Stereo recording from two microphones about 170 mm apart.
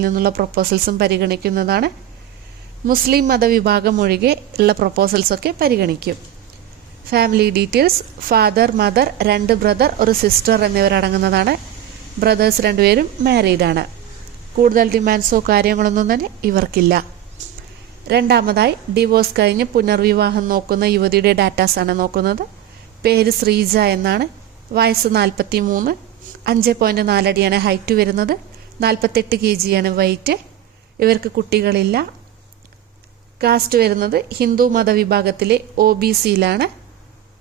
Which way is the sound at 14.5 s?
55° right (ahead or behind).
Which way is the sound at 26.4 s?
65° right (ahead or behind).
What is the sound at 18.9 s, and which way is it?
A woman's voice, 65° right (ahead or behind).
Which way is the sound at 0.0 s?
60° right (ahead or behind).